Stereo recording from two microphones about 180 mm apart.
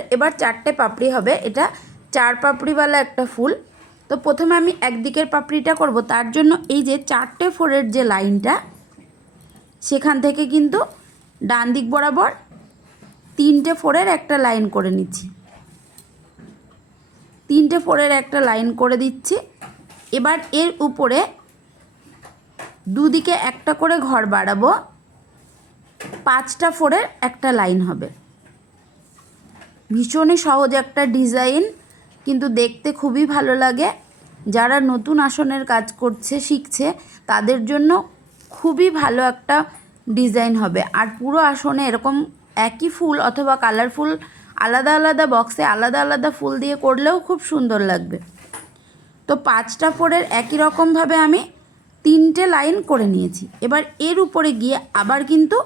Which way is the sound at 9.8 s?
20° right (ahead or behind).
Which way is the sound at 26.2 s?
20° right (ahead or behind).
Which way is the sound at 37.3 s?
15° right (ahead or behind).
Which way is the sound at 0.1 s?
15° right (ahead or behind).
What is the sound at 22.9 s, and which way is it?
Speech, 20° right (ahead or behind).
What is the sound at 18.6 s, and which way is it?
Speech, 20° right (ahead or behind).